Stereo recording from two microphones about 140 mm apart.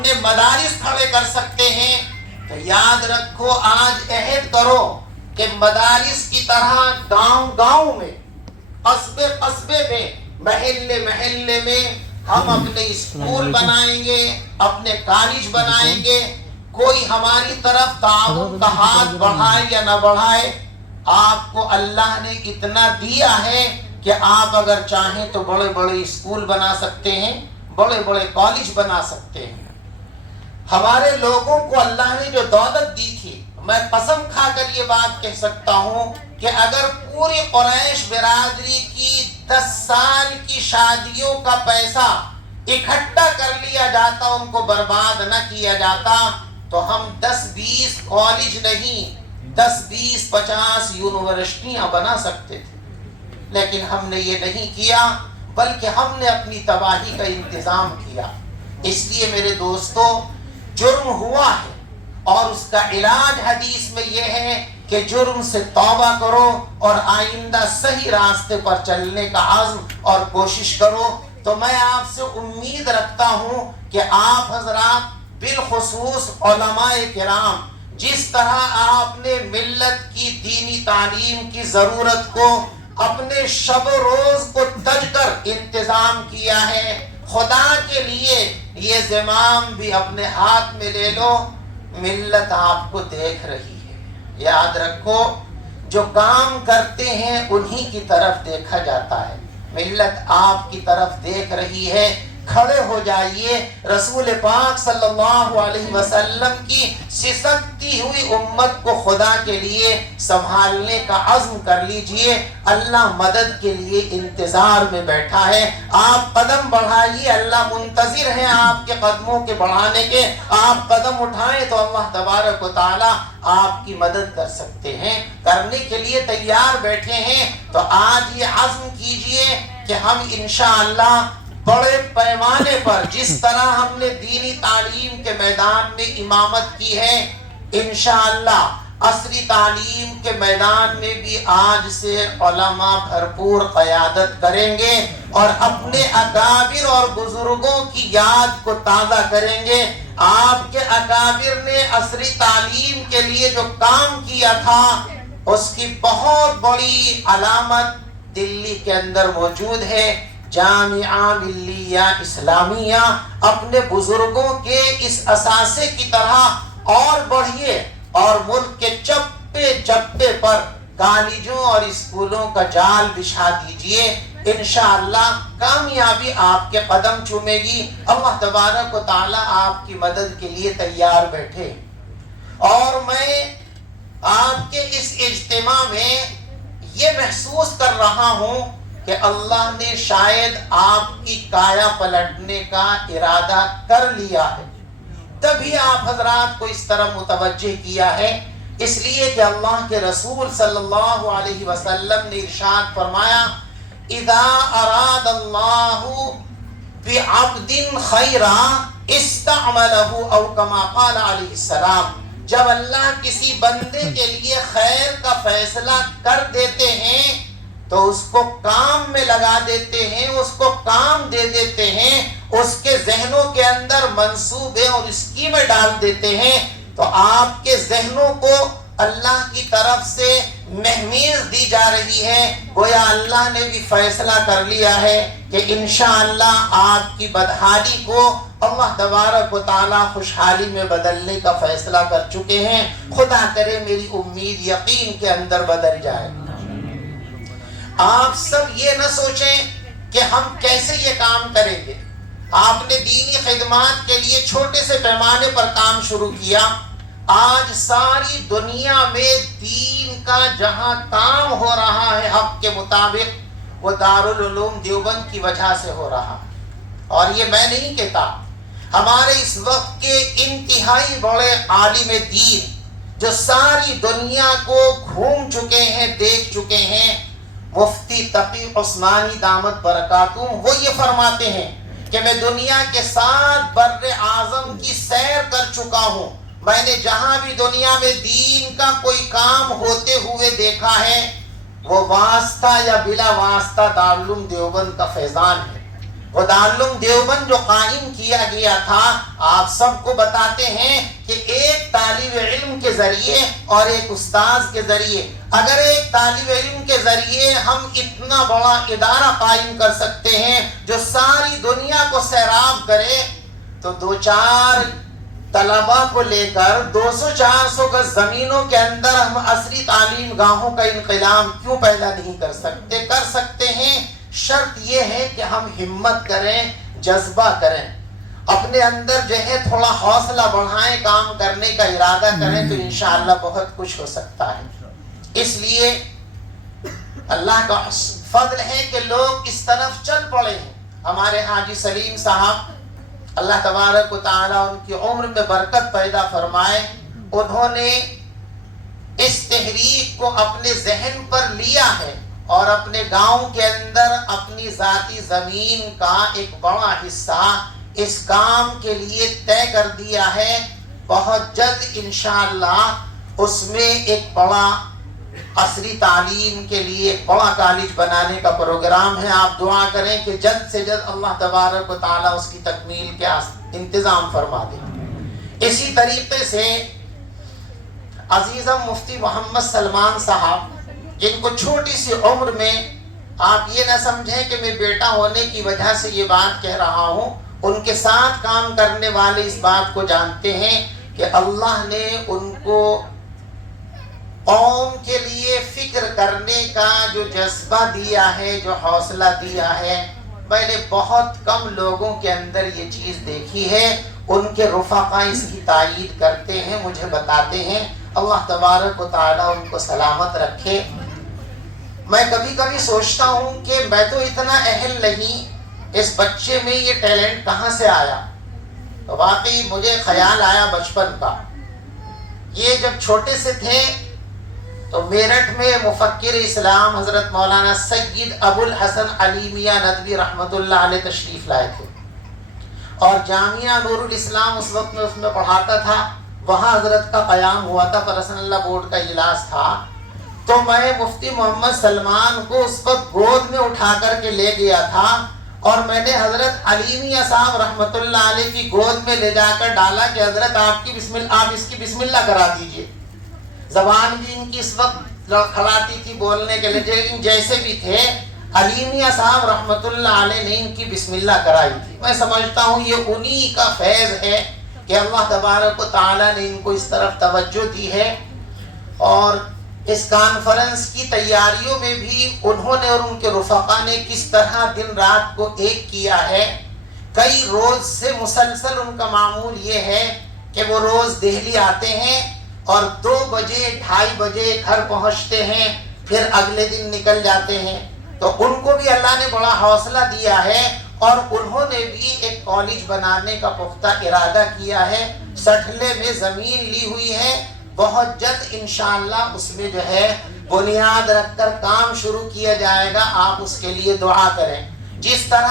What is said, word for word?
मदारिस खड़े कर सकते हैं। तो याद रखो, आज अहद करो कि मदारिस की तरह गांव गांव में, कस्बे कस्बे में, महल्ले महल्ले में हम अपने स्कूल बनाएंगे, अपने कॉलेज बनाएंगे। कोई हमारी तरफ ताउन का हाथ बढ़ाए या न बढ़ाए, आपको अल्लाह ने इतना दिया है कि आप अगर चाहें तो बड़े बड़े स्कूल बना सकते हैं, बड़े बड़े कॉलेज बना सकते हैं। हमारे लोगों को अल्लाह ने जो दौलत दी थी, मैं कसम खाकर ये बात कह सकता हूँ कि अगर पूरी कुरैश बिरादरी की दस साल की शादियों का पैसा इकट्ठा कर लिया जाता, उनको बर्बाद न किया जाता, तो हम दस बीस कॉलेज नहीं, दस बीस पचास यूनिवर्सिटियां बना सकते थे। लेकिन हमने ये नहीं किया, बल्कि हमने अपनी तबाही का इंतजाम किया। इसलिए मेरे दोस्तों, जुर्म हुआ है और उसका इलाज हदीस में यह है कि जुर्म से तौबा करो और आइंदा सही रास्ते पर चलने का आज़्म और कोशिश करो। तो मैं आपसे उम्मीद रखता हूँ कि आप हजरात, बिलखुसूस उलमाए किराम, जिस तरह आपने मिल्लत की दीनी तालीम की ज़रूरत को अपने शब रोज को तज कर इंतजाम किया है, खुदा के लिए ये ज़िम्माम भी अपने हाथ में ले लो। मिल्लत आपको देख रही है। याद रखो, जो काम करते हैं उन्हीं की तरफ देखा जाता है। मिल्लत आपकी तरफ देख रही है। खड़े हो जाइए, रसूल पाक सल्लल्लाहु अलैहि वसल्लम की सिसकती हुई उम्मत को खुदा के लिए संभालने का अज़्म कर लीजिए। अल्लाह मदद के लिए इंतजार में बैठा है। आप कदम बढ़ाइए, अल्लाह मुंतज़िर है आपके कदमों के बढ़ाने के। आप कदम उठाएं तो अल्लाह तबारक व तआला आपकी मदद कर सकते हैं। करने के लिए तैयार बैठे हैं। तो आज ये अज़्म कीजिए कि हम इंशाअल्लाह बड़े पैमाने पर, जिस तरह हमने दीनी तालीम के मैदान में इमामत की है, इंशाअल्लाह असरी तालीम के मैदान में भी आज से उलमा भरपूर क़यादत करेंगे और अपने अकाबिर और बुजुर्गों की याद को ताज़ा करेंगे। आपके अकाबिर ने असरी तालीम के लिए जो काम किया था, उसकी बहुत बड़ी अलामत दिल्ली के अंदर मौजूद है। जामिया मिल्लिया इस्लामिया, अपने बुजुर्गों के इस असासे की तरह और बढ़िए और मुल्क के चप्पे चप्पे पर कॉलेजों और स्कूलों का जाल बिछा दीजिए। इंशाअल्लाह कामयाबी आपके कदम चूमेगी। अल्लाह तबारक व तआला आपकी मदद के लिए तैयार बैठे। और मैं आपके इस इज्तिमा में ये महसूस कर रहा हूँ कि अल्लाह ने शायद आपकी काया पलटने का इरादा कर लिया है, तभी आप हजरात को इस तरह मुतवज्जे किया है। इसलिए कि अल्लाह के रसूल सल्लल्लाहु अलैहि वसल्लम ने इरशाद फरमाया, इज़ा अरादल्लाहु बिअब्दिन खैरा इस्तअमलहु औ कमा क़ाल अलैहिस्सलाम। जब अल्लाह किसी बंदे के लिए खैर का फैसला कर देते हैं तो उसको काम में लगा देते हैं, उसको काम दे देते हैं, उसके जहनों के अंदर मंसूबे और स्कीमें डाल देते हैं। तो आपके जहनों को अल्लाह की तरफ से महमीज दी जा रही है। गोया अल्लाह ने भी फैसला कर लिया है कि इंशाअल्लाह आपकी बदहाली को अल्लाह तबारक व तआला खुशहाली में बदलने का फैसला कर चुके हैं। खुदा करे मेरी उम्मीद यकीन के अंदर बदल जाए। आप सब ये न सोचें कि हम कैसे ये काम करेंगे। आपने दीनी खिदमत के लिए छोटे से पैमाने पर काम शुरू किया। आज सारी दुनिया में दीन का जहां काम हो रहा है हक के मुताबिक, वो दारुल उलूम देवबंद की वजह से हो रहा है। और ये मैं नहीं कहता, हमारे इस वक्त के इंतहाई बड़े आलिम दीन जो सारी दुनिया को घूम चुके हैं, देख चुके हैं, मुफ्ती तकी उस्मानी दामत बरकातुहू, वो ये फरमाते हैं कि मैं दुनिया के साथ बर्रे आजम की सैर कर चुका हूँ। मैंने जहां भी दुनिया में दीन का कोई काम होते हुए देखा है, वो वास्ता या बिला वास्ता दारुल उलूम देवबंद का फैजान है। वो दारुल उलूम देवबंद जो कायम किया गया था, आप सबको बताते हैं कि एक तालिब इल्म के जरिए और एक उस्ताद के जरिए, अगर एक तालिब इल्म के जरिए हम इतना बड़ा इदारा कायम कर सकते हैं जो सारी दुनिया को सैराब करे, तो दो चार तलबा को लेकर दो सौ चार सौ गज जमीनों के अंदर हम असली तालीम गाहों का इनक़िलाब क्यों पैदा नहीं कर सकते? कर सकते हैं। शर्त यह है कि हम हिम्मत करें, जज्बा करें, अपने अंदर जो है थोड़ा हौसला बढ़ाएं, काम करने का इरादा करें, तो इंशाअल्लाह बहुत कुछ हो सकता है। इसलिए अल्लाह का फजल है कि लोग इस तरफ चल पड़े हैं। हमारे हाजी सलीम साहब, अल्लाह तबारक व तआला उनकी उम्र में बरकत पैदा फरमाए, उन्होंने इस तहरीक को अपने जहन पर लिया है और अपने गांव के अंदर अपनी जाती जमीन का एक बड़ा हिस्सा इस काम के लिए तय कर दिया है। बहुत जल्द इंशाअल्लाह उसमें एक बड़ा असली तालीम के लिए एक बड़ा कॉलेज बनाने का प्रोग्राम है। आप दुआ करें कि जल्द से जल्द अल्लाह तबारक व तआला उसकी तकमील के इंतजाम फरमा दे। इसी तरीके से अजीज़म मुफ्ती मोहम्मद सलमान साहब, जिनको छोटी सी उम्र में, आप ये ना समझें कि मैं बेटा होने की वजह से ये बात कह रहा हूँ, उनके साथ काम करने वाले इस बात को जानते हैं कि अल्लाह ने उनको कौम के लिए फिक्र करने का जो जज्बा दिया है, जो हौसला दिया है, मैंने बहुत कम लोगों के अंदर ये चीज़ देखी है। उनके रुफ़ाक़ा इसकी तायीद करते हैं, मुझे बताते हैं। अल्लाह तबारक व तआला उनको सलामत रखे। मैं कभी कभी सोचता हूँ कि मैं तो इतना अहल नहीं, इस बच्चे में ये टैलेंट कहाँ से आया? तो वाकई मुझे ख्याल आया बचपन का। ये जब छोटे से थे तो मेरठ में मुफक्किर इस्लाम हज़रत मौलाना सय्यद अबुल हसन अली मियां नदवी रहमतुल्लाह अलैह तशरीफ़ लाए थे और जामिया नूरुल इस्लाम उस वक्त में उसमें पढ़ाता था। वहाँ हज़रत का क़याम हुआ था, पर्सनल बोर्ड का इजलास था। तो मैं मुफ्ती मोहम्मद सलमान को उस वक्त गोद में उठा करके ले गया था और मैंने हज़रत अली मियां साहब रहमतुल्लाह अलैह की गोद में ले जाकर डाला कि हज़रत आपकी बिस्मिल्लाह, आप इसकी बिस्मिल्लाह करा दीजिए। ज़बान भी इनकी इस वक्त लड़खड़ाती थी बोलने के लिए, लेकिन जैसे भी थे अली मियां साहब रहमतुल्लाह अलैह ने इनकी बिस्मिल्लाह कराई थी। मैं समझता हूँ ये उन्हीं का फैज़ है कि अल्लाह तबारक व तआला ने इनको इस तरफ तवज्जो दी है। और इस कॉन्फ्रेंस की तैयारियों में भी उन्होंने और उनके रुफ़ाक़ा ने किस तरह दिन रात को एक किया है। कई रोज़ से मुसलसल उनका मामूल ये है कि वो रोज़ दिल्ली आते हैं और दो बजे ढाई बजे घर पहुंचते हैं, फिर अगले दिन निकल जाते हैं। तो उनको भी अल्लाह ने बड़ा हौसला दिया है और उन्होंने भी एक कॉलेज बनाने का पुख्ता इरादा किया है। सठले में ज़मीन ली हुई है, बहुत जल्द इंशाअल्लाह उसमें जो है बुनियाद रखकर काम शुरू किया जाएगा। आप उसके लिए दुआ करें। जिस तरह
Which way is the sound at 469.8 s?
25° left (ahead or behind).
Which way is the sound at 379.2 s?
30° left (ahead or behind).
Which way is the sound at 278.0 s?
25° left (ahead or behind).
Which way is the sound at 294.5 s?
25° left (ahead or behind).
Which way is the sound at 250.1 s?
25° left (ahead or behind).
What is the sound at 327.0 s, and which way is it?
Music, 25° left (ahead or behind).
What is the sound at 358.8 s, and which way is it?
Speech, 25° left (ahead or behind).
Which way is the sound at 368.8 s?
25° left (ahead or behind).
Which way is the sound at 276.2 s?
30° left (ahead or behind).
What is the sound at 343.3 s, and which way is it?
Music, 30° left (ahead or behind).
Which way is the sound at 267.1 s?
30° left (ahead or behind).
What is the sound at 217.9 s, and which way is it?
Speech, 30° left (ahead or behind).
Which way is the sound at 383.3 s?
30° left (ahead or behind).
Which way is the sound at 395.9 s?
25° left (ahead or behind).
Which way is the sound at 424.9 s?
30° left (ahead or behind).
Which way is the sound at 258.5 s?
30° left (ahead or behind).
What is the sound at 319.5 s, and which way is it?
Speech, 25° left (ahead or behind).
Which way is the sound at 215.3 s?
25° left (ahead or behind).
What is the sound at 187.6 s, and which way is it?
Speech, 25° left (ahead or behind).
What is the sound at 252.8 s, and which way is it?
Speech, 25° left (ahead or behind).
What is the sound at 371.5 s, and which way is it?
Speech, 30° left (ahead or behind).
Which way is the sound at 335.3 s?
25° left (ahead or behind).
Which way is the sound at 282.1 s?
25° left (ahead or behind).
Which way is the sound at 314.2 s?
30° left (ahead or behind).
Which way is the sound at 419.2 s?
30° left (ahead or behind).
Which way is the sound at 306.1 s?
25° left (ahead or behind).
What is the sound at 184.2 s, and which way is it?
Speech, 25° left (ahead or behind).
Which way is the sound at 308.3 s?
25° left (ahead or behind).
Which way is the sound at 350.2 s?
25° left (ahead or behind).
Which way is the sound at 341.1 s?
25° left (ahead or behind).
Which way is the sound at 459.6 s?
25° left (ahead or behind).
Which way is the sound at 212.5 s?
25° left (ahead or behind).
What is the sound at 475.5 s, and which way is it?
Speech, 25° left (ahead or behind).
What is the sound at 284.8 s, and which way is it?
Speech, 25° left (ahead or behind).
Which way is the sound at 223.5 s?
25° left (ahead or behind).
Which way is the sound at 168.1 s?
25° left (ahead or behind).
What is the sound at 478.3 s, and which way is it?
Speech, 25° left (ahead or behind).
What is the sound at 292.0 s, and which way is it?
Speech, 25° left (ahead or behind).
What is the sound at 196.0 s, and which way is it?
Speech, 25° left (ahead or behind).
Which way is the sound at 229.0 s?
25° left (ahead or behind).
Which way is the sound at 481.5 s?
25° left (ahead or behind).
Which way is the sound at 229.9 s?
25° left (ahead or behind).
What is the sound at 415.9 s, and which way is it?
A man's voice, 25° left (ahead or behind).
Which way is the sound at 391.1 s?
25° left (ahead or behind).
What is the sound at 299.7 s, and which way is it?
Speech, 25° left (ahead or behind).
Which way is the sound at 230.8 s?
25° left (ahead or behind).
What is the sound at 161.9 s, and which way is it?
Speech, 25° left (ahead or behind).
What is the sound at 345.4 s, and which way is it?
Speech, 25° left (ahead or behind).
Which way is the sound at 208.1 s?
25° left (ahead or behind).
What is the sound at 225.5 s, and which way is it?
Speech, 25° left (ahead or behind).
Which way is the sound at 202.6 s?
25° left (ahead or behind).